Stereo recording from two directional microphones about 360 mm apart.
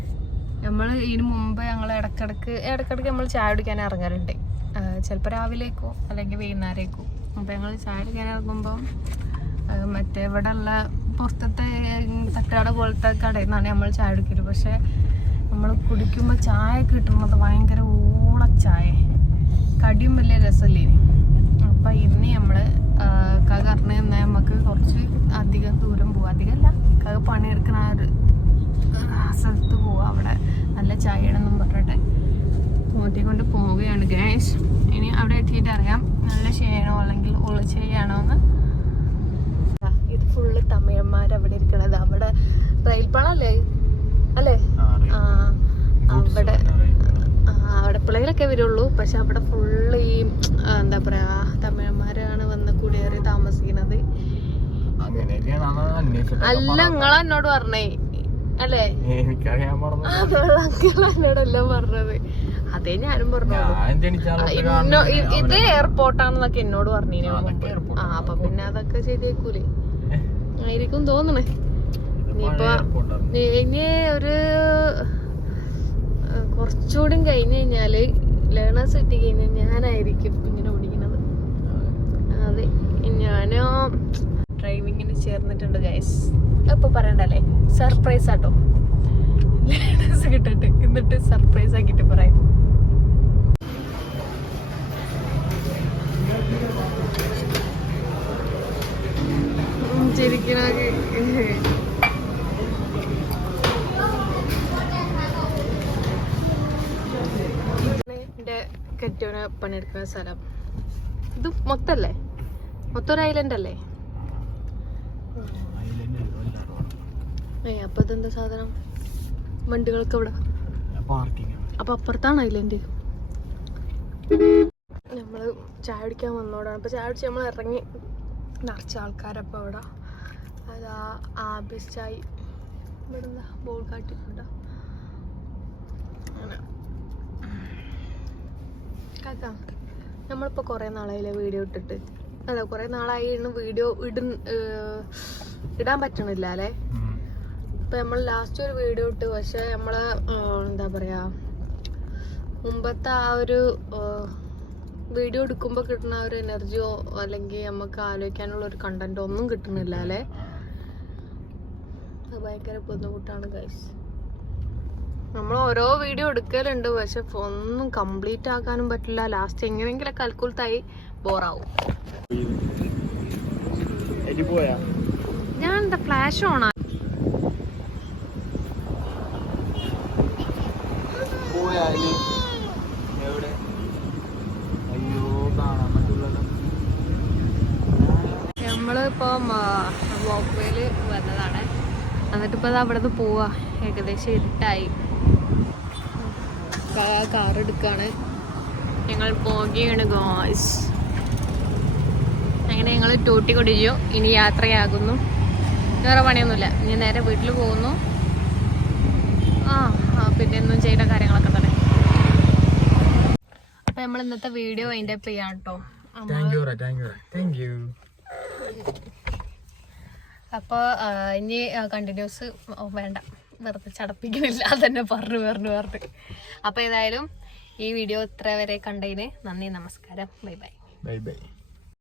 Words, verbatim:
നമ്മൾ ഇതിന് മുമ്പ് ഞങ്ങൾ ഇടക്കിടക്ക് ഇടക്കിടക്ക് നമ്മൾ ചായ കുടിക്കാൻ ഇറങ്ങാറുണ്ട്. ചിലപ്പോൾ രാവിലേക്കോ അല്ലെങ്കിൽ വൈകുന്നേരേക്കോ. അപ്പോൾ ഞങ്ങൾ ചായ കുടിക്കാൻ ഇറങ്ങുമ്പോൾ മറ്റേ ഇവിടെ ഉള്ള പുറത്തത്തെ തട്ടുകട പോലത്തെ കടയിൽ നിന്നാണ് നമ്മൾ ചായ കുടിക്കരുത്. പക്ഷെ നമ്മൾ കുടിക്കുമ്പോൾ ചായ കിട്ടുന്നത് ഭയങ്കര ഊളച്ചായ, കടിയും വലിയ രസമില്ലേ. അപ്പം ഇന്ന് നമ്മൾ കക പറഞ്ഞ് എന്നാൽ നമുക്ക് കുറച്ച് അധികം ദൂരം പോവാം. അധികമല്ല, കക പണിയെടുക്കുന്ന ആ ഒരു സ്ഥലത്ത് പോവാം. അവിടെ നല്ല ചായ ആണെന്നും പറഞ്ഞിട്ട് മോട്ടിക്കൊണ്ട് പോവുകയാണ് ഗൈസ്. ഇനി അവിടെ എത്തിയിട്ട് അറിയാം നല്ല ചെയ്യണോ അല്ലെങ്കിൽ ഉള്ള ചെയ്യാണോ എന്ന്. ഇത് ഫുള്ള് തമിഴന്മാരവിടെ ഇരിക്കണത്. അവിടെ റെയിൽ പാളല്ലേ അല്ലേ? ആ അവിടെ അവിടെ പിള്ളേരൊക്കെ വരുള്ളൂ. പക്ഷെ അവിടെ ഫുള്ള് ഈ എന്താ പറയാ തമിഴന്മാരാണ് വന്ന് കുടിയേറി താമസിക്കുന്നത്. അല്ല, നിങ്ങളെ എന്നോട് പറഞ്ഞേ അല്ലേ? എന്നോടെല്ലാം പറഞ്ഞത് അതേ ഞാനും പറഞ്ഞോളൂ. ഇത് എയർപോർട്ടാണെന്നൊക്കെ എന്നോട് പറഞ്ഞു. ആ അപ്പൊ പിന്നെ അതൊക്കെ ശരിയാക്കൂലേ ആയിരിക്കും തോന്നണേ. ഇനിയിപ്പൊ ഇനി ഒരു കുറച്ചുകൂടി കഴിഞ്ഞ് കഴിഞ്ഞാല് ലേണേഴ്സ് കിട്ടി കഴിഞ്ഞാൽ ഞാനായിരിക്കും ഇങ്ങനെ ഓടിക്കുന്നത്. അതെ, ഞാനോ ഡ്രൈവിങ്ങിന് ചേർന്നിട്ടുണ്ട് ഗൈസ്. ഇപ്പൊ പറയണ്ടല്ലേ, സർപ്രൈസ് ആട്ടോ. ലേണേഴ്സ് കിട്ടട്ടെ, എന്നിട്ട് സർപ്രൈസ് ആക്കിട്ട് പറയാം. ചിരിക്കണ എന്റെ കെട്ടിയോനെ പണിയെടുക്കുന്ന സ്ഥലം. ഇത് മൊത്തല്ലേ? മൊത്തം ഒരു ഐലൻഡ് അല്ലേ? ഏ അപ്പൊ ഇതെന്താ സാധനം? വണ്ടികൾക്ക് ഇവിടെ. അപ്പൊ അപ്പുറത്താണ് ഐലൻഡ്. നമ്മള് ചായ കുടിക്കാൻ വന്നോടാണ്. അപ്പൊ ചായ കുടിച്ച് നമ്മൾ ഇറങ്ങി നിറച്ച ആൾക്കാരപ്പം അവിടെ. അതാ ആബിസ് ചായ് ഇവിടെ എന്താ ബോൾ കാട്ടിട്ടുണ്ടോ? അങ്ങനെ കാക്ക നമ്മളിപ്പോൾ കുറേ നാളായില്ലേ വീഡിയോ ഇട്ടിട്ട്? അല്ല, കുറേ നാളായി വീഡിയോ ഇട ഇടാൻ പറ്റണില്ല അല്ലേ? ഇപ്പം നമ്മൾ ലാസ്റ്റ് ഒരു വീഡിയോ ഇട്ട്. പക്ഷെ നമ്മള് എന്താ പറയാ മുമ്പത്തെ ആ ഒരു വീഡിയോ എടുക്കുമ്പോൾ കിട്ടുന്ന ആ ഒരു എനർജിയോ അല്ലെങ്കിൽ നമുക്ക് ആലോചിക്കാനുള്ള ഒരു കണ്ടന്റോ ഒന്നും കിട്ടുന്നില്ല അല്ലേ? അത് ഭയങ്കര ബുദ്ധിമുട്ടാണ് ഗൈസ്. നമ്മൾ ഓരോ വീഡിയോ എടുക്കലുണ്ട്, പക്ഷെ ഒന്നും കംപ്ലീറ്റ് ആക്കാനും പറ്റില്ല. ലാസ്റ്റ് എങ്ങനെയെങ്കിലും കൽക്കുലത്തായി ബോറാവും. ഞാൻ എന്താ ഫ്ലാഷ് ഓണാ? നമ്മളിപ്പം വോക്ക് വേയില് വന്നതാണ്. എന്നിട്ടിപ്പോൾ അത് അവിടെ നിന്ന് പോവാ. ഏകദേശം ഇരുട്ടായി. കാർ എടുക്കാണ്. ഞങ്ങൾ പോകുകയാണ് ഗോയ്സ്. അങ്ങനെ ഞങ്ങൾ ടൂട്ടി കൊടിച്ചു. ഇനി യാത്രയാകുന്നു. വേറെ പണിയൊന്നുമില്ല. ഇനി നേരെ വീട്ടിൽ പോകുന്നു. ആ പിന്നെ ഒന്നും ചെയ്യുന്ന കാര്യങ്ങളൊക്കെ തന്നെ. അപ്പൊ നമ്മൾ ഇന്നത്തെ വീഡിയോ അതിൻ്റെ അപ്പ് ചെയ്യാം കേട്ടോ. അപ്പോൾ ഇനി കണ്ടിന്യൂസ് വേണ്ട, വെറുതെ ചടപ്പിക്കുന്നില്ല. അതന്നെ പറഞ്ഞു പറഞ്ഞു പറഞ്ഞു അപ്പോൾ ഏതായാലും ഈ വീഡിയോ ഇത്ര വരെ കണ്ടതിന് നന്ദി, നമസ്കാരം, ബൈ ബൈ ബൈ ബൈ.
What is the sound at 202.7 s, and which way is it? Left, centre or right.
Speech, centre.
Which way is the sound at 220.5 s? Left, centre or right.
Centre.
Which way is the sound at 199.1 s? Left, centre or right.
Centre.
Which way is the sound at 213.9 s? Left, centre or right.
Centre.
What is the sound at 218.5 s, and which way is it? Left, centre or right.
Power windows, centre.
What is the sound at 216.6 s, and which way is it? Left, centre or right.
Speech, centre.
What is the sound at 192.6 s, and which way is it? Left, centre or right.
Speech, centre.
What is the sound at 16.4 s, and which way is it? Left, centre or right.
Speech, centre.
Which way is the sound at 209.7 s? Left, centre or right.
Centre.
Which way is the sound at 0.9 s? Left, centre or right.
Centre.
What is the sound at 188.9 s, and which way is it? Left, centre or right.
Speech, centre.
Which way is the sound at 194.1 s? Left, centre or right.
Centre.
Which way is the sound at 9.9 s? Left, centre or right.
Centre.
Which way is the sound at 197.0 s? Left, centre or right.
Left.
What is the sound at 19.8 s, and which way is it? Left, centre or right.
Speech, centre.